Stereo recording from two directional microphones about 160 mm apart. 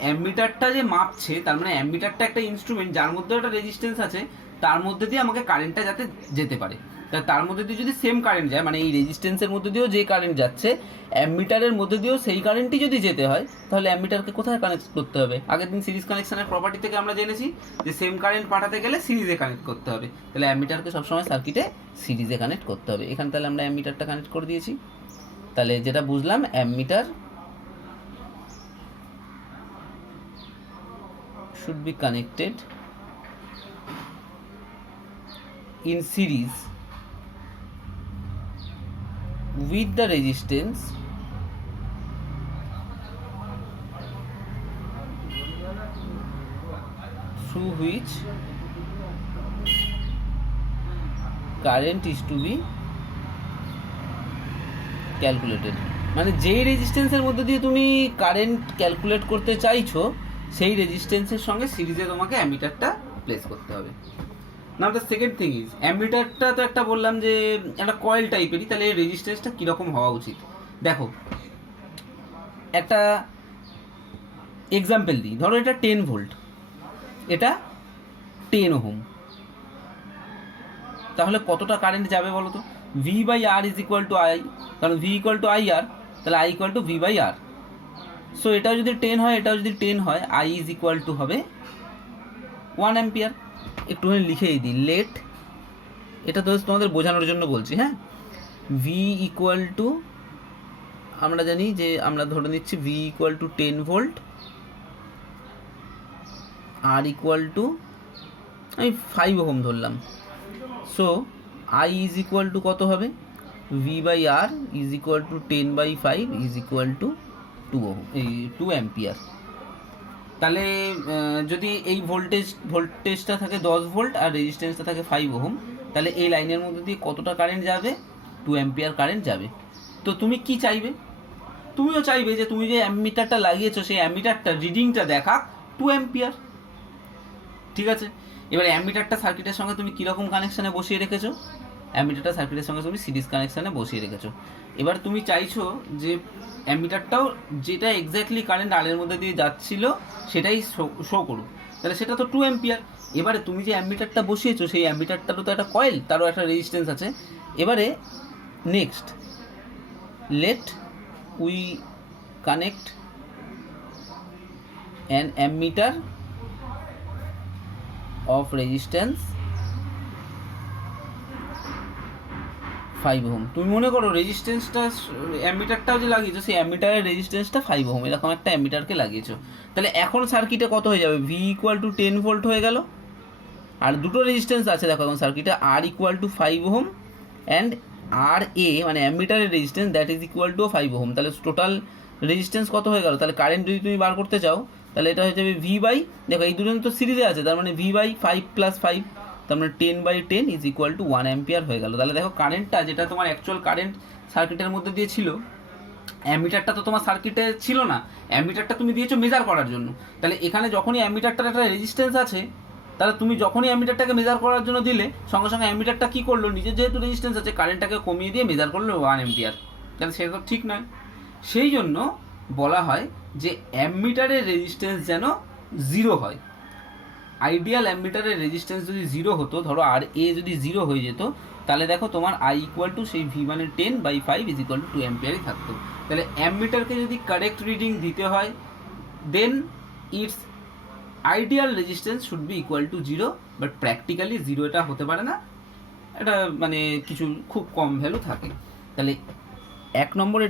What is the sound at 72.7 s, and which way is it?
Speech, 35° left (ahead or behind).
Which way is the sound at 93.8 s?
70° left (ahead or behind).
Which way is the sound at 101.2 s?
70° left (ahead or behind).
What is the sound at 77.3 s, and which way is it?
Speech, 40° left (ahead or behind).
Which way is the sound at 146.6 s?
30° left (ahead or behind).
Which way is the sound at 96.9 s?
55° left (ahead or behind).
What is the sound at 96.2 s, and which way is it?
Speech, 70° left (ahead or behind).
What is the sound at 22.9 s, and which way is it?
Speech, 45° left (ahead or behind).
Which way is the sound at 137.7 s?
30° left (ahead or behind).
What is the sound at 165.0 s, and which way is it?
Speech, 40° left (ahead or behind).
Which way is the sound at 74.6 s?
35° left (ahead or behind).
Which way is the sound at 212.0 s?
25° left (ahead or behind).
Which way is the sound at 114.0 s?
75° left (ahead or behind).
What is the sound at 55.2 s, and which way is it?
Speech, 45° left (ahead or behind).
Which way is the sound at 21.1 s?
40° left (ahead or behind).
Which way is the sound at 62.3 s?
25° left (ahead or behind).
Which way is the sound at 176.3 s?
40° left (ahead or behind).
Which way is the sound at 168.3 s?
40° left (ahead or behind).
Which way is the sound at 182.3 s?
55° left (ahead or behind).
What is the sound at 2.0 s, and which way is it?
Speech, 30° left (ahead or behind).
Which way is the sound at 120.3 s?
35° left (ahead or behind).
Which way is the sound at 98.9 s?
70° left (ahead or behind).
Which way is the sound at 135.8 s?
30° left (ahead or behind).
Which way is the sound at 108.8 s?
75° left (ahead or behind).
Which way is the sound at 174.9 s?
Centre (ahead or behind).